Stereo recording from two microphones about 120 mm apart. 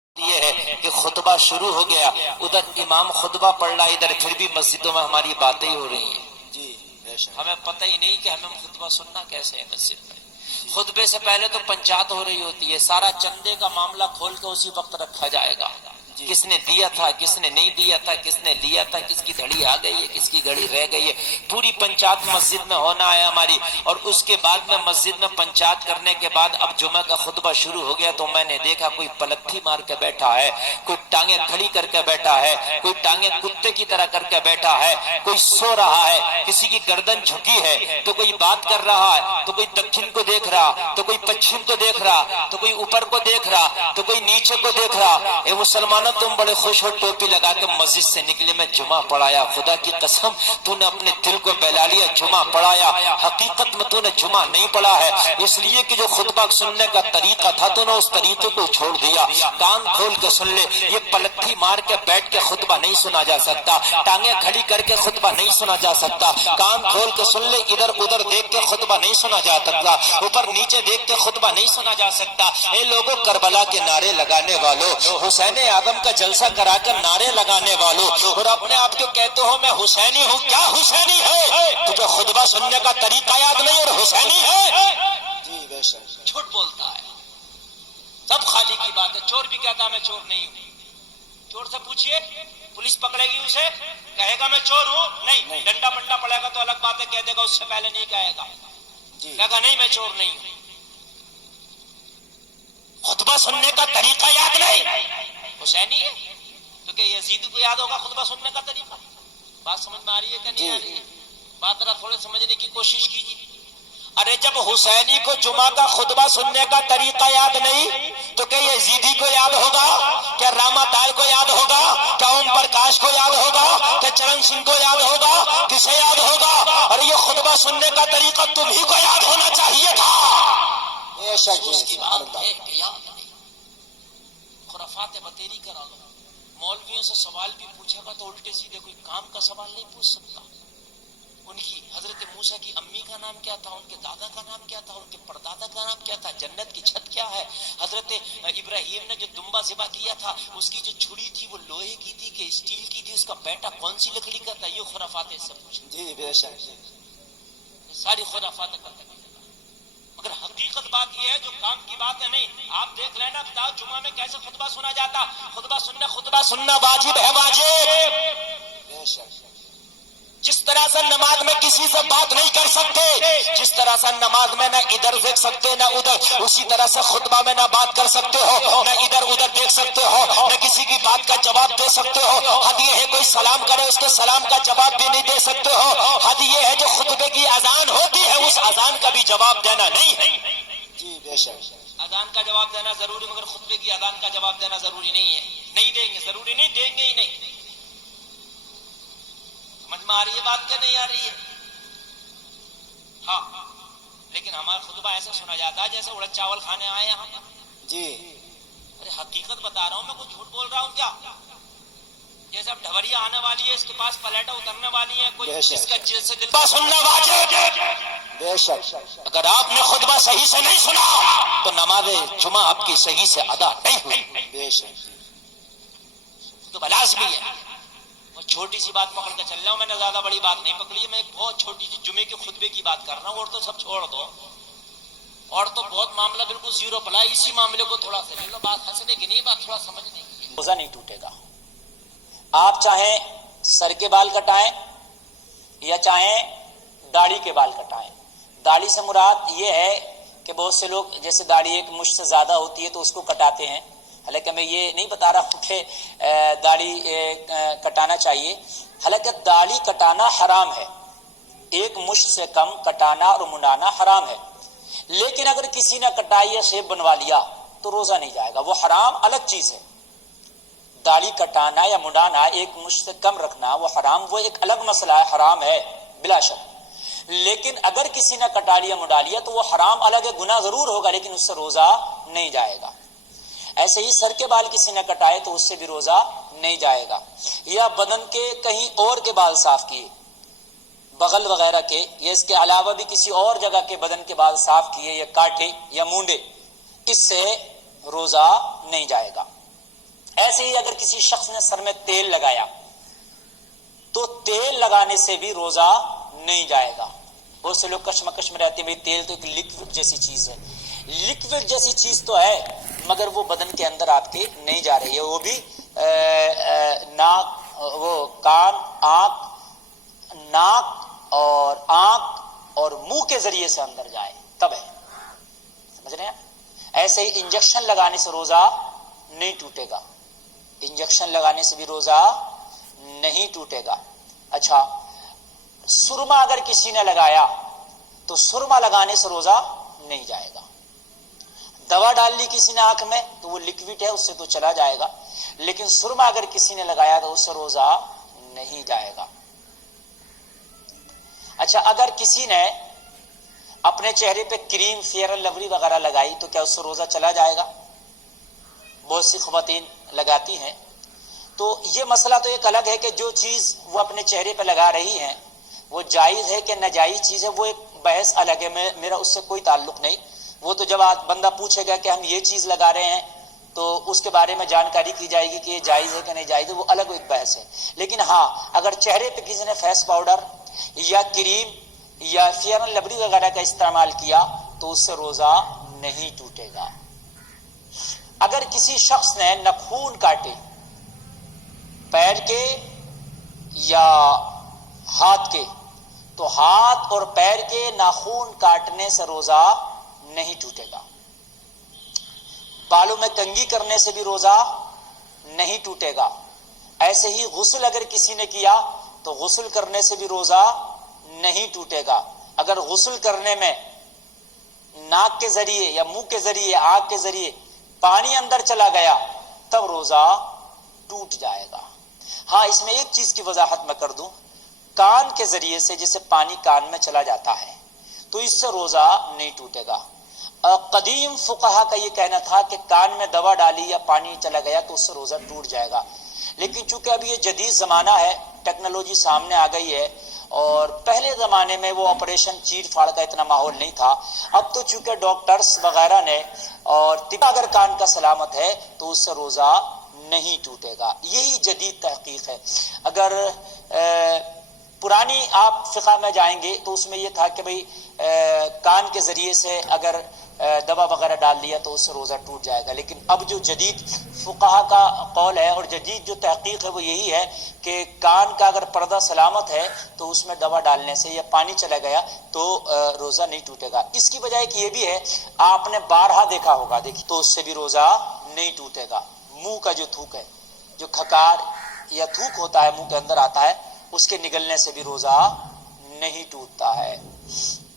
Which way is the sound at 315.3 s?
Centre (ahead or behind).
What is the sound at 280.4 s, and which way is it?
A man's voice, 65° left (ahead or behind).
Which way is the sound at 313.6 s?
25° left (ahead or behind).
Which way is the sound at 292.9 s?
65° left (ahead or behind).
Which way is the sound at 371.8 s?
90° left.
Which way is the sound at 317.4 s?
25° left (ahead or behind).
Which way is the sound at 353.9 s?
90° left.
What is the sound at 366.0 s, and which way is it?
A man's voice, 90° left.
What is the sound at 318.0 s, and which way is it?
Speech, 25° left (ahead or behind).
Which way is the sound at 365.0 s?
90° left.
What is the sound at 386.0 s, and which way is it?
A man's voice, 90° left.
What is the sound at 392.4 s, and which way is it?
A man's voice, 90° left.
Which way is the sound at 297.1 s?
65° left (ahead or behind).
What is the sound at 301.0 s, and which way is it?
A man's voice, 65° left (ahead or behind).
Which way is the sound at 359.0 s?
90° left.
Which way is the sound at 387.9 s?
90° left.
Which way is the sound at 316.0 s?
20° left (ahead or behind).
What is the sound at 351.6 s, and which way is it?
A woman's voice, 90° left.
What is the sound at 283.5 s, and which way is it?
A man's voice, 65° left (ahead or behind).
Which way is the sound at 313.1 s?
30° right (ahead or behind).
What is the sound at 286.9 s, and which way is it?
A man's voice, 65° left (ahead or behind).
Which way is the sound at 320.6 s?
90° left.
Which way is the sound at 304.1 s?
65° left (ahead or behind).